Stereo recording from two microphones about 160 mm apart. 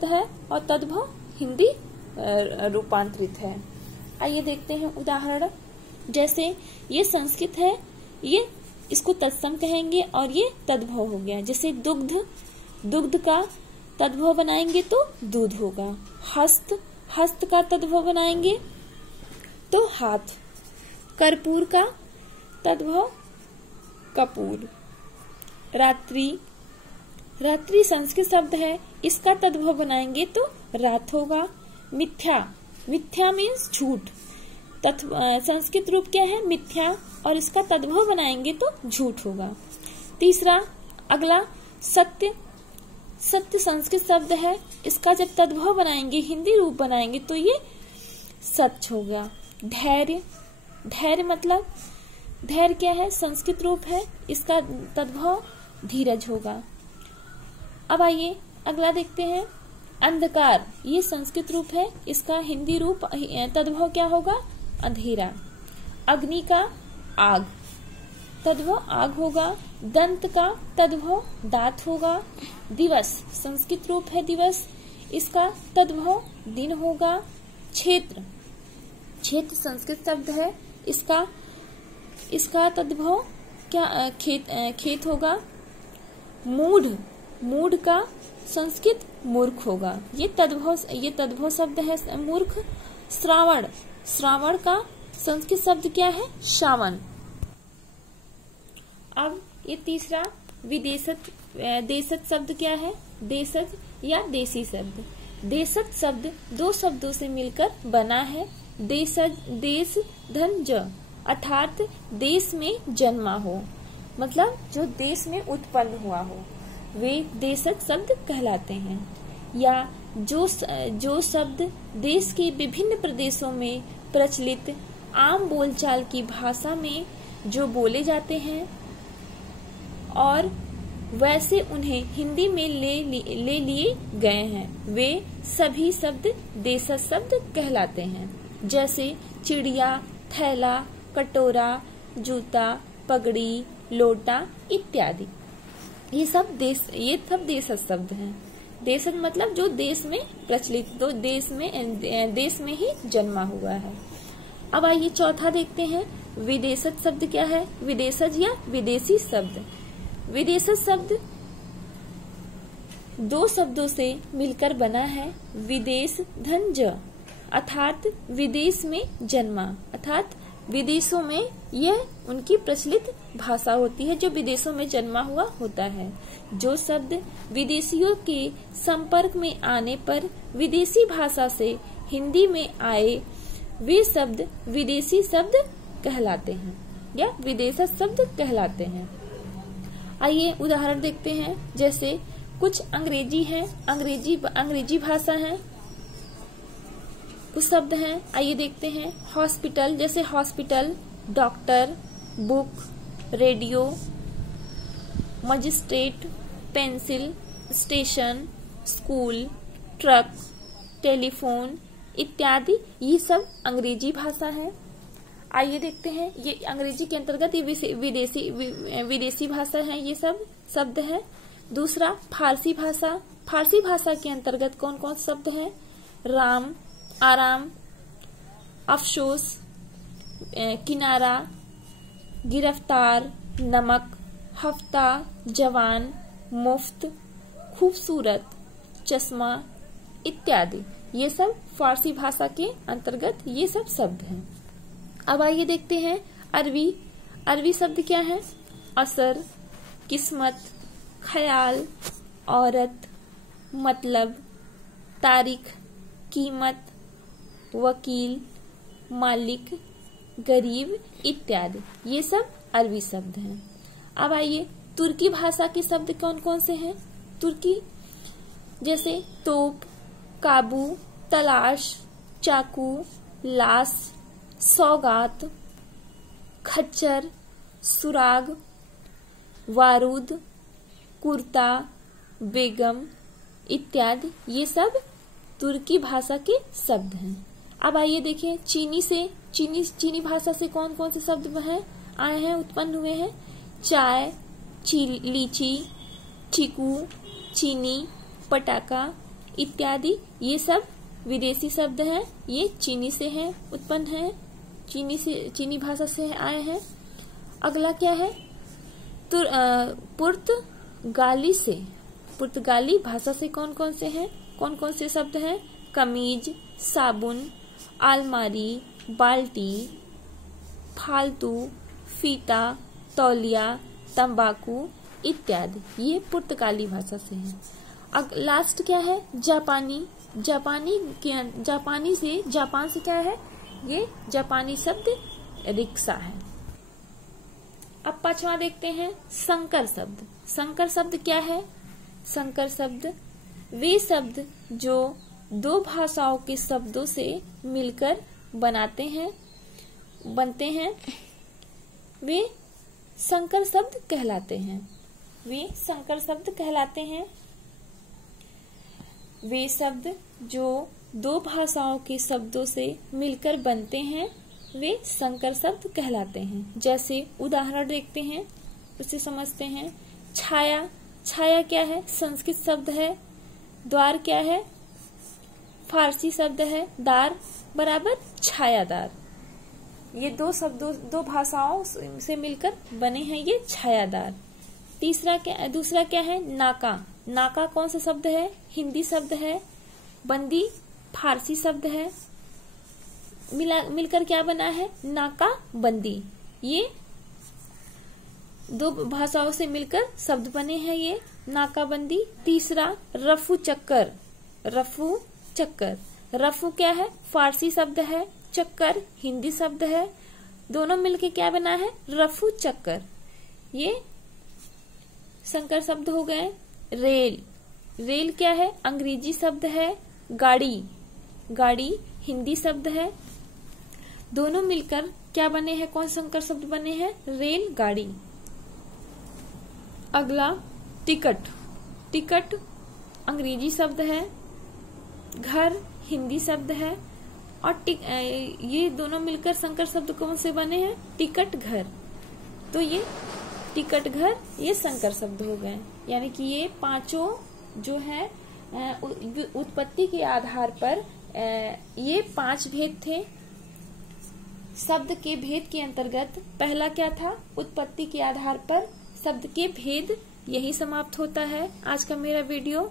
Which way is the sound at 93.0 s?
35° right (ahead or behind).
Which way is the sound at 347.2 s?
35° right (ahead or behind).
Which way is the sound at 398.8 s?
40° right (ahead or behind).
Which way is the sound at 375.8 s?
35° right (ahead or behind).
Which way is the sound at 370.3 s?
35° right (ahead or behind).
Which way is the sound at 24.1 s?
40° right (ahead or behind).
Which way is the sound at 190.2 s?
30° right (ahead or behind).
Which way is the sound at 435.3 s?
35° right (ahead or behind).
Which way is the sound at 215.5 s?
10° right (ahead or behind).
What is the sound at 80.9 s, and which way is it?
A woman's voice, 35° right (ahead or behind).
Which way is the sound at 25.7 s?
40° right (ahead or behind).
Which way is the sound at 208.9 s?
30° right (ahead or behind).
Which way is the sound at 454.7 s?
40° right (ahead or behind).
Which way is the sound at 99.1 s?
45° right (ahead or behind).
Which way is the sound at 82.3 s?
35° right (ahead or behind).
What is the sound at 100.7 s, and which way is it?
A woman's voice, 45° right (ahead or behind).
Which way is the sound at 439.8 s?
35° right (ahead or behind).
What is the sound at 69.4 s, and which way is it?
A woman's voice, 40° right (ahead or behind).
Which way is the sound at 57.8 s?
35° right (ahead or behind).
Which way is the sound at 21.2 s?
50° right (ahead or behind).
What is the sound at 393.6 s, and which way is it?
A woman's voice, 35° right (ahead or behind).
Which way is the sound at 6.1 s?
40° right (ahead or behind).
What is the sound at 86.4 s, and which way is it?
A woman's voice, 35° right (ahead or behind).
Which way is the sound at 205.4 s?
35° right (ahead or behind).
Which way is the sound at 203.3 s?
35° right (ahead or behind).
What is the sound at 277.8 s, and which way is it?
A woman's voice, 35° right (ahead or behind).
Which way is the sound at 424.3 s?
35° right (ahead or behind).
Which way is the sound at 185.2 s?
35° right (ahead or behind).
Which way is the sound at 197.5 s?
35° right (ahead or behind).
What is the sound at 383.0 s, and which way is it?
A woman's voice, 40° right (ahead or behind).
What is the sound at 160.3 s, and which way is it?
A woman's voice, 30° right (ahead or behind).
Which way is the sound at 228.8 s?
35° right (ahead or behind).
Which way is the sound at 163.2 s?
40° right (ahead or behind).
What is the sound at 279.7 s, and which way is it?
A woman's voice, 35° right (ahead or behind).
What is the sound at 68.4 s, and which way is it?
A woman's voice, 40° right (ahead or behind).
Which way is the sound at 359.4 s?
40° right (ahead or behind).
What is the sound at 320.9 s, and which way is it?
A woman's voice, 30° right (ahead or behind).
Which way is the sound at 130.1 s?
35° right (ahead or behind).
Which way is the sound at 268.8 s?
30° right (ahead or behind).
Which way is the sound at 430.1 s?
35° right (ahead or behind).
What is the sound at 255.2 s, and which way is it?
A woman's voice, 35° right (ahead or behind).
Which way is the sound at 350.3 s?
40° right (ahead or behind).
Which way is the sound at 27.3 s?
40° right (ahead or behind).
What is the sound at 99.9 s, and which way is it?
A woman's voice, 35° right (ahead or behind).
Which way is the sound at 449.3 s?
35° right (ahead or behind).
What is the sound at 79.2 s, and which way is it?
A woman's voice, 30° right (ahead or behind).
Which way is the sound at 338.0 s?
35° right (ahead or behind).